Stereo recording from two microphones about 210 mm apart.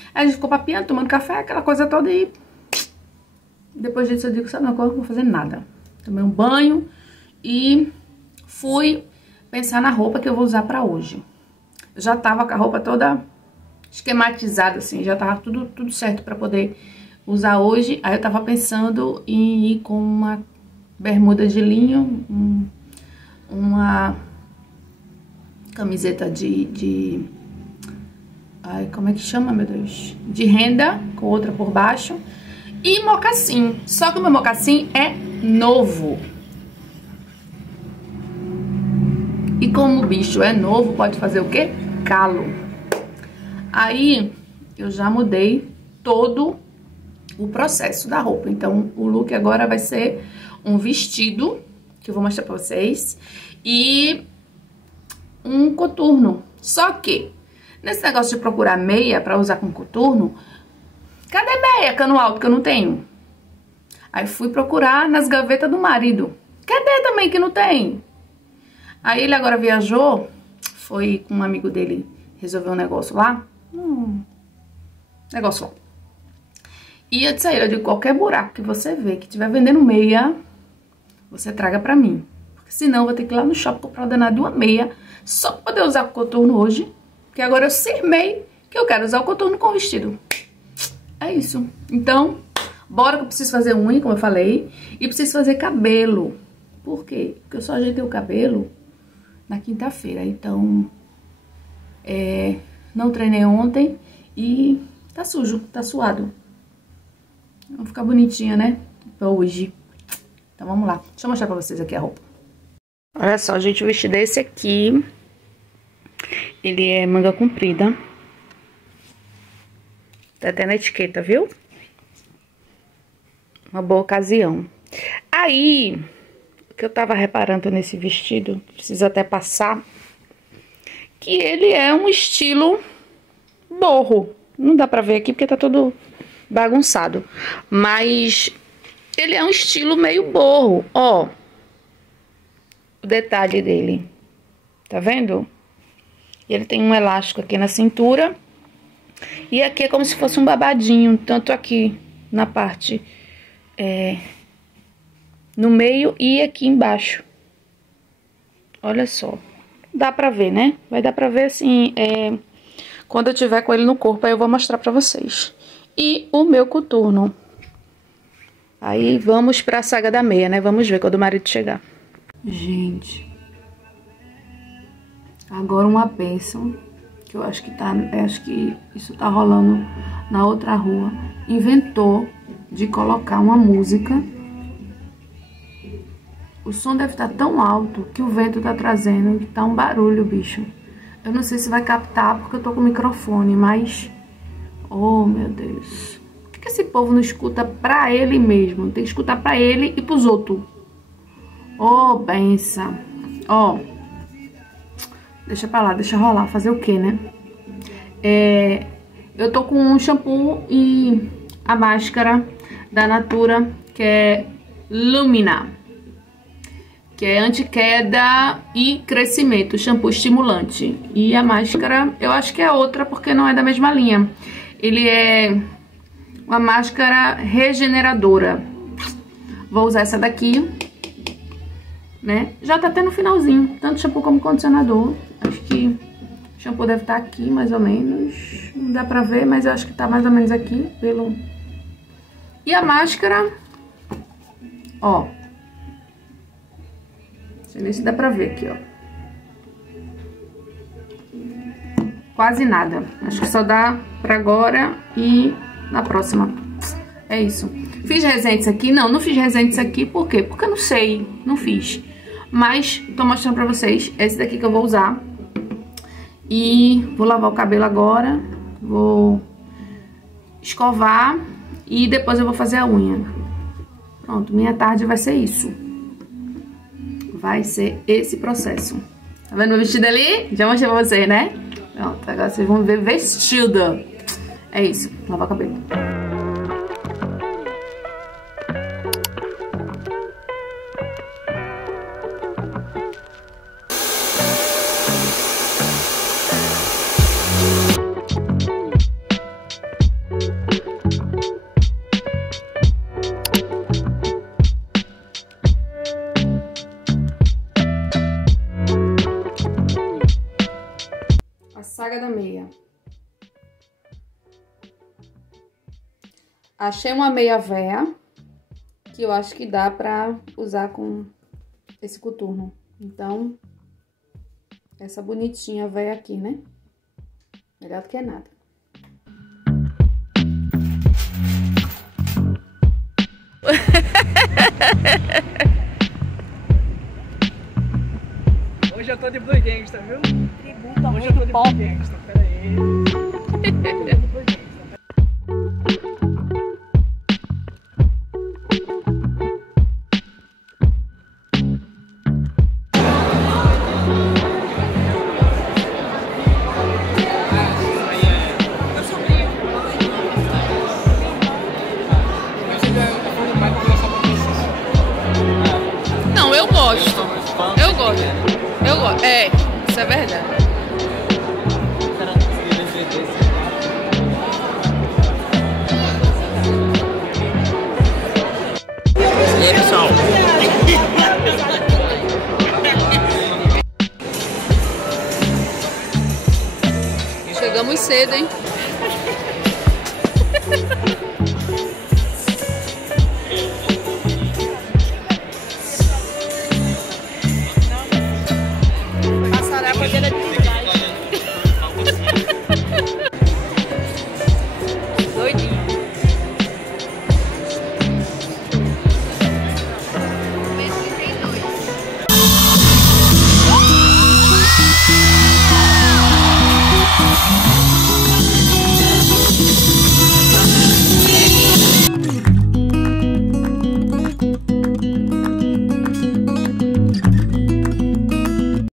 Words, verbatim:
Aí a gente ficou papiando, tomando café, aquela coisa toda e... Depois disso eu digo, sabe uma coisa? Não vou fazer nada. Tomei um banho e fui pensar na roupa que eu vou usar pra hoje. Eu já tava com a roupa toda esquematizada, assim, já tava tudo, tudo certo pra poder usar hoje. Aí eu tava pensando em ir com uma bermuda de linho, um, uma camiseta de, de... Ai, como é que chama, meu Deus? De renda, com outra por baixo. E mocassim. Só que o meu mocassim é novo. E como o bicho é novo, pode fazer o quê? Calo. Aí, eu já mudei todo o processo da roupa. Então, o look agora vai ser um vestido, que eu vou mostrar pra vocês, e um coturno. Só que, nesse negócio de procurar meia pra usar com coturno, cadê meia, cano alto, que eu não tenho? Aí fui procurar nas gavetas do marido. Cadê também que não tem? Aí ele agora viajou, foi com um amigo dele resolver um negócio lá. Hum, negócio lá. E eu disse a ele, eu digo, qualquer buraco que você vê que tiver vendendo meia, você traga pra mim. Porque senão eu vou ter que ir lá no shopping comprar uma danada de uma meia, só pra poder usar o coturno hoje. Porque agora eu cismei que eu quero usar o coturno com o vestido. É isso. Então, bora que eu preciso fazer unha, como eu falei, e preciso fazer cabelo. Por quê? Porque eu só ajeitei o cabelo na quinta-feira, então é, não treinei ontem e tá sujo, tá suado. Vamos ficar bonitinha, né? Pra hoje. Então vamos lá. Deixa eu mostrar pra vocês aqui a roupa. Olha só, gente, o vestido é esse aqui. Ele é manga comprida. Tá até na etiqueta, viu? Uma boa ocasião. Aí... que eu tava reparando nesse vestido, preciso até passar, que ele é um estilo borro. Não dá pra ver aqui porque tá todo bagunçado, mas ele é um estilo meio borro. Ó, o detalhe dele, tá vendo? Ele tem um elástico aqui na cintura e aqui é como se fosse um babadinho, tanto aqui na parte... É... no meio e aqui embaixo. Olha só. Dá pra ver, né? Vai dar pra ver assim, é... quando eu tiver com ele no corpo, aí eu vou mostrar pra vocês. E o meu coturno. Aí vamos pra saga da meia, né? Vamos ver quando o marido chegar. Gente. Agora uma bênção. Que eu acho que tá... Acho que isso tá rolando na outra rua. Inventou de colocar uma música... O som deve estar tão alto que o vento tá trazendo, que tá um barulho, bicho. Eu não sei se vai captar porque eu tô com o microfone, mas... Oh, meu Deus. Por que, que esse povo não escuta pra ele mesmo? Tem que escutar pra ele e pros outros. Oh, benção. Ó. Oh. Deixa pra lá, deixa rolar. Fazer o quê, né? É... Eu tô com um shampoo e a máscara da Natura, que é Lumina. que é anti-queda e crescimento, shampoo estimulante. E a máscara, eu acho que é outra, porque não é da mesma linha. Ele é uma máscara regeneradora. Vou usar essa daqui, né? Já tá até no finalzinho, tanto shampoo como condicionador. Acho que o shampoo deve estar aqui, mais ou menos. Não dá pra ver, mas eu acho que tá mais ou menos aqui, pelo... E a máscara, ó. Deixa eu ver se dá pra ver aqui, ó. Quase nada. Acho que só dá pra agora e na próxima. É isso. Fiz resenha disso aqui? Não, não fiz resenha disso aqui. Por quê? Porque eu não sei. Não fiz. Mas tô mostrando pra vocês. Esse daqui que eu vou usar. E vou lavar o cabelo agora. Vou escovar. E depois eu vou fazer a unha. Pronto, minha tarde vai ser isso. Vai ser esse processo. Tá vendo meu vestido ali? Já mostrei pra vocês, né? Pronto, agora vocês vão ver vestido. É isso, lavar o cabelo. Saga da meia. Achei uma meia véia que eu acho que dá pra usar com esse coturno. Então, essa bonitinha véia aqui, né? Melhor do que nada. Hoje eu tô de Blue Gangsta, viu? Tributa Hoje eu tô de Blue Gangsta, peraí. Não, eu gosto. Eu gosto. Eu gosto. É, isso é verdade. E aí, pessoal? Chegamos cedo, hein?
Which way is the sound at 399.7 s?
20° left (ahead or behind).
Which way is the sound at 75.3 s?
5° right (ahead or behind).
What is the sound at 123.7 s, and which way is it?
A woman's voice, 5° left (ahead or behind).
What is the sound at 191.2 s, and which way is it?
A woman's voice, 10° left (ahead or behind).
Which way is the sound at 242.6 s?
10° left (ahead or behind).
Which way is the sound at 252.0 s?
5° left (ahead or behind).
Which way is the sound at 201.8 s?
Centre (ahead or behind).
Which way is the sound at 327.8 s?
15° left (ahead or behind).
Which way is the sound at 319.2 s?
15° left (ahead or behind).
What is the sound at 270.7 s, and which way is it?
A woman's voice, centre (ahead or behind).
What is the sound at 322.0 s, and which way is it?
Speech, 15° left (ahead or behind).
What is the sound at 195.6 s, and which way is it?
A woman's voice, centre (ahead or behind).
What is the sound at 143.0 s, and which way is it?
A woman's voice, 5° left (ahead or behind).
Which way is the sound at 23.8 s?
5° left (ahead or behind).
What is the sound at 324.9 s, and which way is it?
Speech, 15° left (ahead or behind).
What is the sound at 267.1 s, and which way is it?
A woman's voice, centre (ahead or behind).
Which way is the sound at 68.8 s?
5° left (ahead or behind).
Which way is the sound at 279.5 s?
15° left (ahead or behind).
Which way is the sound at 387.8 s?
5° right (ahead or behind).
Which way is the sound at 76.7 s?
Centre (ahead or behind).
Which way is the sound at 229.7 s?
10° left (ahead or behind).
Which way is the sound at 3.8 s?
10° left (ahead or behind).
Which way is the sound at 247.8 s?
20° left (ahead or behind).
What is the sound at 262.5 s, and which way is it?
A woman's voice, 5° left (ahead or behind).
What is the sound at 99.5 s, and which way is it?
Speech, centre (ahead or behind).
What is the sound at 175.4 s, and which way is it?
Speech, 10° left (ahead or behind).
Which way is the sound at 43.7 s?
Centre (ahead or behind).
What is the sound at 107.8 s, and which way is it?
Speech, 5° left (ahead or behind).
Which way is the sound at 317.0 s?
15° left (ahead or behind).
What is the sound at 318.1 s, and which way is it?
Music, centre (ahead or behind).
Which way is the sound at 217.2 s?
5° left (ahead or behind).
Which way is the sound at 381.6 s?
Centre (ahead or behind).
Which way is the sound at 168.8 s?
15° left (ahead or behind).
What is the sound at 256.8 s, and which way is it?
Music, 10° left (ahead or behind).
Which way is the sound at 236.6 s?
10° left (ahead or behind).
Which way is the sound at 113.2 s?
10° left (ahead or behind).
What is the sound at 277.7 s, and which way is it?
A woman's voice, centre (ahead or behind).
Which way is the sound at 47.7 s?
Centre (ahead or behind).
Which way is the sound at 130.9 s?
10° left (ahead or behind).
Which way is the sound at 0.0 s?
5° left (ahead or behind).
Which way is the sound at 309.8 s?
Centre (ahead or behind).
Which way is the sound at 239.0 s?
15° left (ahead or behind).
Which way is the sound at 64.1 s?
Centre (ahead or behind).